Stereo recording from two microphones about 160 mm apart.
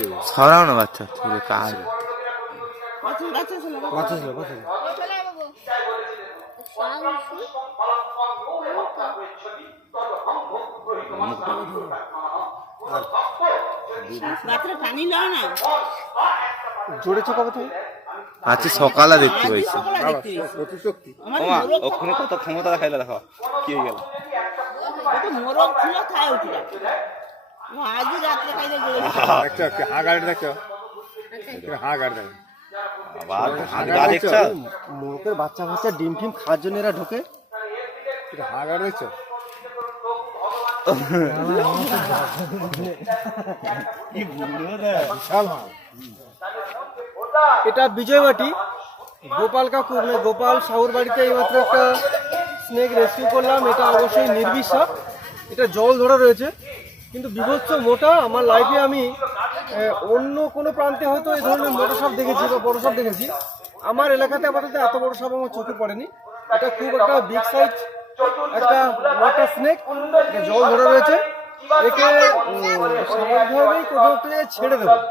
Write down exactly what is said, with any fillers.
ছড়াও না বাচ্চা কাজ বাচ্চা ছিল বাচ্চা পানি লাও না জোরেছো কবে থেকে আজকে সকালে দেখতে পাইছি কত শক্তি ওখানে কত ক্ষমতা দেখাইলা দেখো কি হয়ে গেল কত মোরগ ছিল খায় উঠিলা আজ রাতে খাইলে জোরে একটা হাগাড় দেখো একটা হাগাড় দেখো আবার হাগা দেখছো মোরগের বাচ্চা বাচ্চা ডিম টিম খাওয়ার জন্য এরা ঢোকে এটা হাগাড় দেখছো কি বুড়ো রে বিশাল মাছ এটা বিজয়বাটি গোপাল কাকু মানে গোপাল সাহুর বাড়িতে এইমাত্র একটা স্নেক রেস্কিউ করলাম। এটা অবশ্যই নির্বিষাক, এটা জল ধরা রয়েছে কিন্তু বিভৎস মোটা। আমার লাইফে আমি অন্য কোনো প্রান্তে হয়তো এই ধরনের মোটা সাপ দেখেছি বা বড় সাপ দেখেছি, আমার এলাকাতে আপাতত এত বড় সাপ আমার চোখে পড়েনি। এটা খুব একটা বিগ সাইজ একটা ওয়াটার স্নেক, জল ধরা রয়েছে। একে স্বাভাবিকভাবেই কোথাও ছেড়ে দেবো।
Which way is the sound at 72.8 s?
Centre (ahead or behind).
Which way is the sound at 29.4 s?
20° left (ahead or behind).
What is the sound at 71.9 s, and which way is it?
A child's voice, 20° left (ahead or behind).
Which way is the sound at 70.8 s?
Centre (ahead or behind).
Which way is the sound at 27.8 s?
45° left (ahead or behind).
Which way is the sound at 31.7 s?
15° left (ahead or behind).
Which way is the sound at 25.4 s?
50° left (ahead or behind).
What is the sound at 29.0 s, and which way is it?
Speech, centre (ahead or behind).